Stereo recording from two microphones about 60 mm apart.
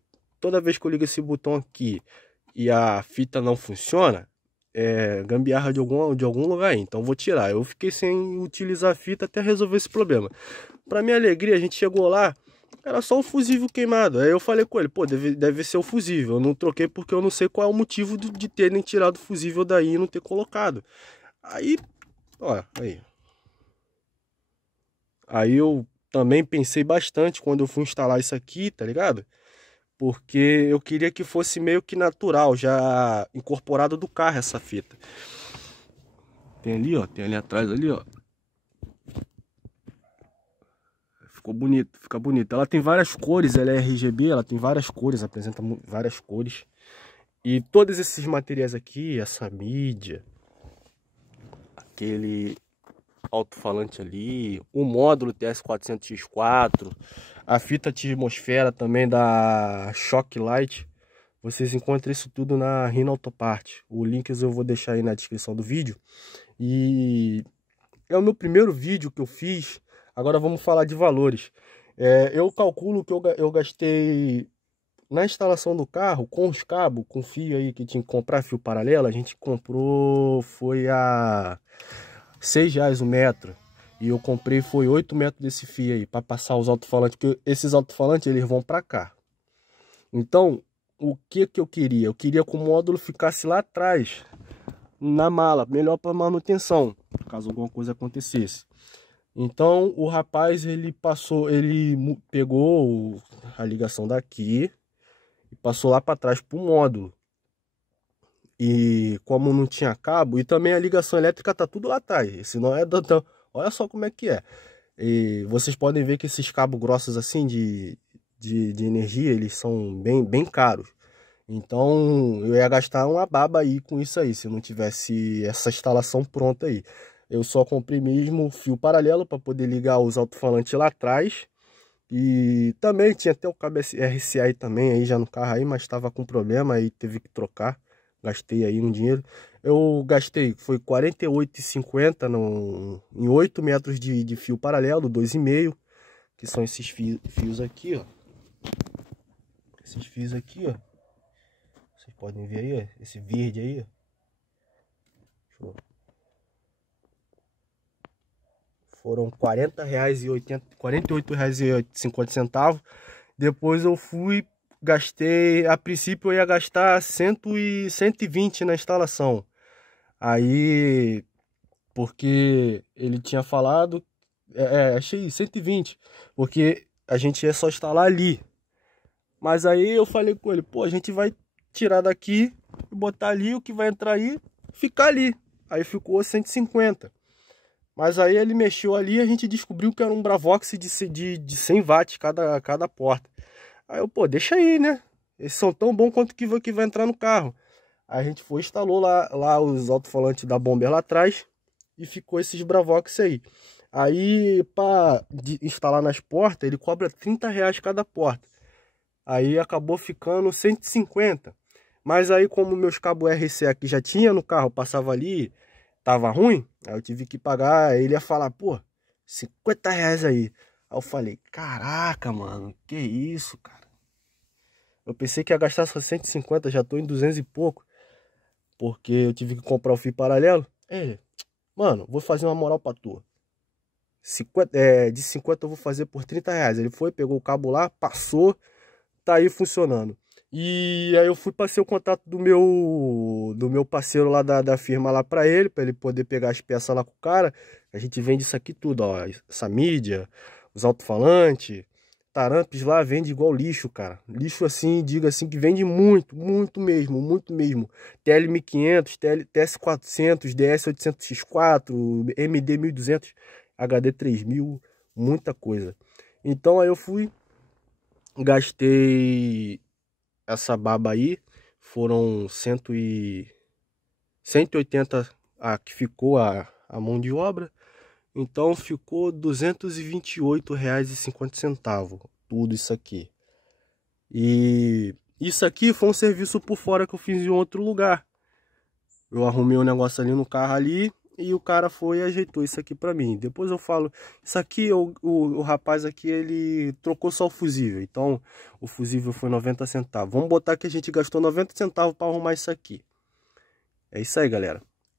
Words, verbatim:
toda vez que eu ligo esse botão aqui e a fita não funciona, é gambiarra de algum, de algum lugar aí. Então vou tirar. Eu fiquei sem utilizar a fita até resolver esse problema. Para minha alegria, a gente chegou lá, era só o fusível queimado. Aí eu falei com ele, pô, deve, deve ser o fusível. Eu não troquei porque eu não sei qual é o motivo de, de terem tirado o fusível daí e não ter colocado. Aí, ó, aí. Aí eu também pensei bastante quando eu fui instalar isso aqui, tá ligado? Porque eu queria que fosse meio que natural, já incorporado do carro essa fita. Tem ali, ó, tem ali atrás ali, ó. Ficou bonito, fica bonito. Ela tem várias cores, ela é R G B, ela tem várias cores, apresenta várias cores. E todos esses materiais aqui, essa mídia, aquele alto-falante ali, o módulo T S quatrocentos X quatro, a fita atmosfera também da Shock Light, vocês encontram isso tudo na Rhino Autopart. O link eu vou deixar aí na descrição do vídeo. E é o meu primeiro vídeo que eu fiz. Agora vamos falar de valores. É, eu calculo que eu, eu gastei na instalação do carro, com os cabos, com fio aí que tinha que comprar, fio paralelo, a gente comprou, foi a seis reais o metro. E eu comprei, foi oito metros desse fio aí, para passar os alto-falantes, porque esses alto-falantes eles vão para cá. Então, o que que eu queria? Eu queria que o módulo ficasse lá atrás, na mala, melhor para manutenção, caso alguma coisa acontecesse. Então, o rapaz, ele passou, ele pegou a ligação daqui e passou lá para trás pro módulo. E como não tinha cabo, e também a ligação elétrica tá tudo lá atrás, esse não é do... Olha só como é que é. E vocês podem ver que esses cabos grossos assim de, de, de energia, eles são bem, bem caros. Então eu ia gastar uma baba aí com isso aí, se não tivesse essa instalação pronta aí. Eu só comprei mesmo fio paralelo para poder ligar os alto-falantes lá atrás. E também tinha até o cabo R C A aí também, aí já no carro aí, mas estava com problema, aí teve que trocar. Gastei aí um dinheiro. Eu gastei, foi quarenta e oito reais e cinquenta centavos em oito metros de, de fio paralelo, dois e meio. Que são esses fios, fios aqui, ó. Esses fios aqui, ó. Vocês podem ver aí, ó. Esse verde aí, ó. Foram quarenta reais e oitenta, quarenta e oito reais e cinquenta centavos. Depois eu fui, gastei, a princípio eu ia gastar cento e vinte na instalação. Aí, porque ele tinha falado, é, achei cento e vinte, porque a gente ia só instalar ali. Mas aí eu falei com ele, pô, a gente vai tirar daqui e botar ali, o que vai entrar aí, ficar ali. Aí ficou cento e cinquenta. Mas aí ele mexeu ali e a gente descobriu que era um Bravox de, de, de cem watts cada, cada porta. Aí eu, pô, deixa aí, né? Eles são tão bons quanto que vai, que vai entrar no carro. Aí a gente foi, instalou lá, lá os alto-falantes da Bomber lá atrás e ficou esses Bravox aí. Aí, para instalar nas portas, ele cobra trinta reais cada porta. Aí acabou ficando cento e cinquenta. Mas aí, como meus cabos R C aqui já tinha no carro, passava ali, tava ruim, aí eu tive que pagar. Aí ele ia falar, pô, cinquenta reais aí. Aí eu falei, caraca, mano, que isso, cara. Eu pensei que ia gastar só cento e cinquenta, já tô em duzentos e pouco. Porque eu tive que comprar o fio paralelo. É, mano, vou fazer uma moral pra tu. cinquenta, é, de cinquenta eu vou fazer por trinta reais. Ele foi, pegou o cabo lá, passou, tá aí funcionando. E aí eu fui, passei o contato do meu do meu parceiro lá da, da firma lá pra ele, pra ele poder pegar as peças lá com o cara. A gente vende isso aqui tudo, ó, essa mídia, os alto-falantes, tarampes lá, vende igual lixo, cara. Lixo assim, diga assim, que vende muito, muito mesmo, muito mesmo. T L mil e quinhentos, T S quatrocentos, D S oitocentos X quatro, M D mil e duzentos, H D três mil, muita coisa. Então aí eu fui, gastei essa baba aí, foram cento e oitenta a que ficou a, a mão de obra. Então ficou duzentos e vinte e oito reais e cinquenta centavos, tudo isso aqui. E isso aqui foi um serviço por fora que eu fiz em outro lugar. Eu arrumei um negócio ali no carro ali e o cara foi e ajeitou isso aqui pra mim. Depois eu falo, isso aqui, o, o, o rapaz aqui, ele trocou só o fusível. Então o fusível foi noventa centavos. Vamos botar que a gente gastou noventa centavos para arrumar isso aqui. É isso aí, galera.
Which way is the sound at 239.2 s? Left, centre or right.
Left.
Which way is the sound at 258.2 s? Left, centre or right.
Left.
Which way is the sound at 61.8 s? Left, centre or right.
Centre.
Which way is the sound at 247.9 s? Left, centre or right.
Left.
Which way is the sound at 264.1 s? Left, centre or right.
Left.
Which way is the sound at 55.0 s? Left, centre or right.
Centre.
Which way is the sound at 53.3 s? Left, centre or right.
Left.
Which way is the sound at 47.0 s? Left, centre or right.
Left.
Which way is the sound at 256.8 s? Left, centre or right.
Left.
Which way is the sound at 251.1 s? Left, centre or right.
Centre.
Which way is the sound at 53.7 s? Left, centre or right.
Centre.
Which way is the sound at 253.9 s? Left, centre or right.
Left.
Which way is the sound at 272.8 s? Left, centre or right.
Left.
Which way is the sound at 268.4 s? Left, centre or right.
Left.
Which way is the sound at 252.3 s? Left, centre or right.
Left.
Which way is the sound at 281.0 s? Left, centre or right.
Centre.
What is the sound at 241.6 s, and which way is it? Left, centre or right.
Speech, left.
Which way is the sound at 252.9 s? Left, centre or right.
Left.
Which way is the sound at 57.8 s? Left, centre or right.
Centre.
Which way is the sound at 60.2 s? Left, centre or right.
Left.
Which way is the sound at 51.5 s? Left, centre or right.
Left.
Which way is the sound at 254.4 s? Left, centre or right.
Left.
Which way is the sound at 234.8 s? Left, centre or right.
Left.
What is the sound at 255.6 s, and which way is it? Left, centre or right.
Speech, left.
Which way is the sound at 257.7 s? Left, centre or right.
Left.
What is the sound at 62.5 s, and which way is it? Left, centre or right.
Speech, left.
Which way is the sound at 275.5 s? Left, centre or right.
Left.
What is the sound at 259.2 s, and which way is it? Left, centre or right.
Speech, left.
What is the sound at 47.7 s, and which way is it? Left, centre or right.
Speech, left.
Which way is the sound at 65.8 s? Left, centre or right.
Left.